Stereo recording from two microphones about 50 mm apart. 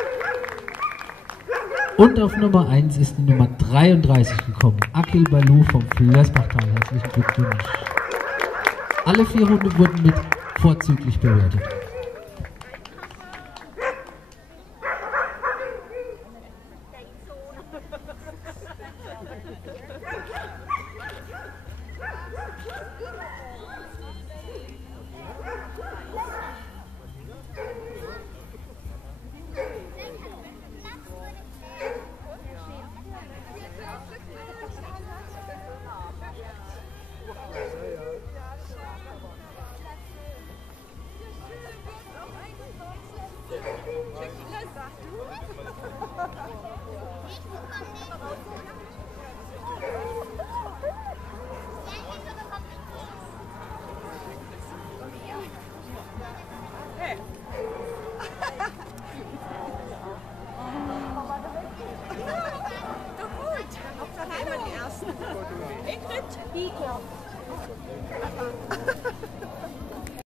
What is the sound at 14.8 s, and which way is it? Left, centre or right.
Bow-wow, right.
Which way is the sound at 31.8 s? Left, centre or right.
Centre.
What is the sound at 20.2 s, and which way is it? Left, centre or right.
Dog, centre.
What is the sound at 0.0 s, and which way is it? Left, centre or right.
Applause, right.